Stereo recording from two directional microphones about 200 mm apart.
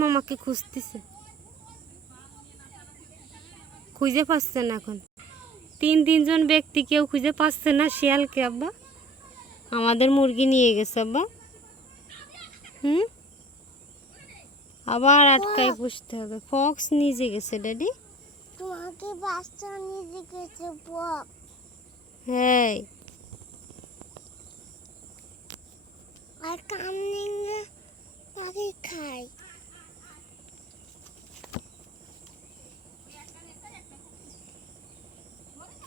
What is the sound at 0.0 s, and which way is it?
Speech, 15° right (ahead or behind).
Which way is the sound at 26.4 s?
30° left (ahead or behind).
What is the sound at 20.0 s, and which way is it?
A child's voice, 5° left (ahead or behind).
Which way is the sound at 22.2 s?
40° left (ahead or behind).